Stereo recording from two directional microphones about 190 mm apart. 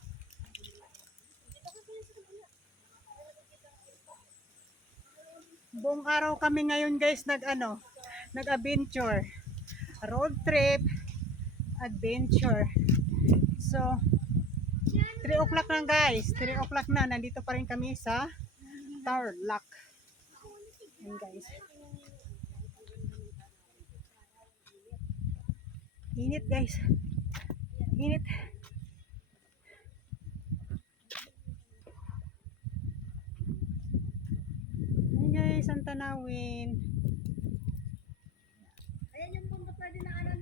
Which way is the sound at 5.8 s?
Centre (ahead or behind).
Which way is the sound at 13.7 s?
Centre (ahead or behind).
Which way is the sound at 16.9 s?
Centre (ahead or behind).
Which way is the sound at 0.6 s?
25° left (ahead or behind).